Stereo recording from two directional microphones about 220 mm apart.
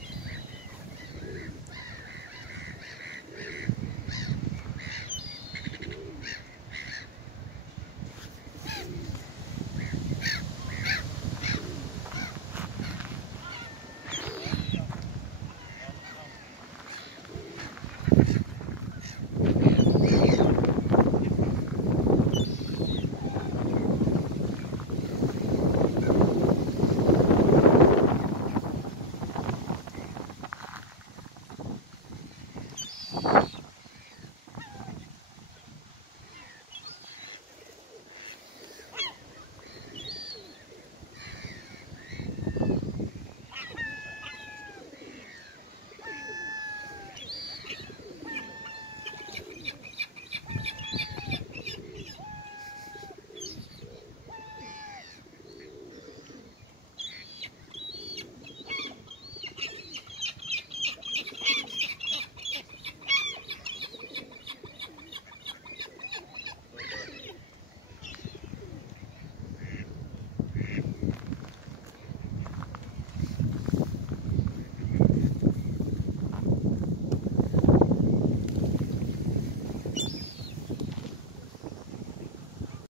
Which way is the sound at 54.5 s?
35° right (ahead or behind).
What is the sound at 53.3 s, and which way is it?
Bird, 25° right (ahead or behind).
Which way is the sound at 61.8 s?
30° right (ahead or behind).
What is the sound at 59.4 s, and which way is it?
Bird, 25° right (ahead or behind).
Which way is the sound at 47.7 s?
25° right (ahead or behind).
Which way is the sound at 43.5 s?
5° right (ahead or behind).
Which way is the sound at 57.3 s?
25° right (ahead or behind).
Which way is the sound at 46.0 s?
15° right (ahead or behind).